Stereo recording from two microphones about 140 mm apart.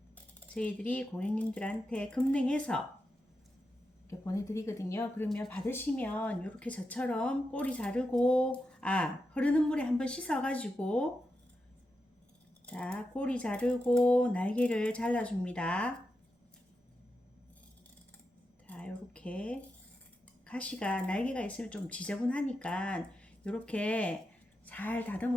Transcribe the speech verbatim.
저희들이 고객님들한테 금냉해서 이렇게 보내드리거든요. 그러면 받으시면 이렇게 저처럼 꼬리 자르고, 아, 흐르는 물에 한번 씻어가지고, 자, 꼬리 자르고 날개를 잘라줍니다. 자, 요렇게 가시가 날개가 있으면 좀 지저분하니까 요렇게 잘 다듬어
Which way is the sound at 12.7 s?
10° left (ahead or behind).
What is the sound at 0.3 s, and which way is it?
Speech, 10° left (ahead or behind).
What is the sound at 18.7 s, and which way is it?
Speech, 10° left (ahead or behind).